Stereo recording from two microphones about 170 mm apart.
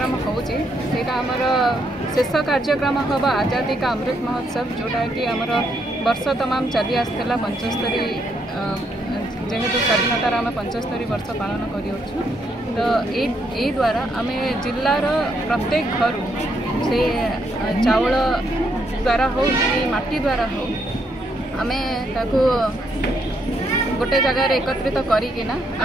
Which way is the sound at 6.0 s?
Centre (ahead or behind).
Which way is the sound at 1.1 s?
Centre (ahead or behind).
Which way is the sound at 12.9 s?
Centre (ahead or behind).